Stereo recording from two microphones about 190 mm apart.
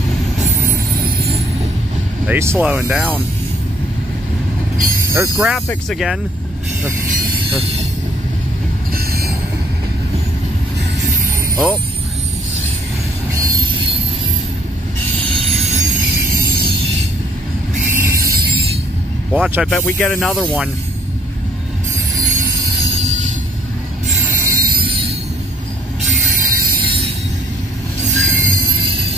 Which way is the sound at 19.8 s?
10° left (ahead or behind).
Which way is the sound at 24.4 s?
25° right (ahead or behind).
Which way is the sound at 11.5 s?
5° right (ahead or behind).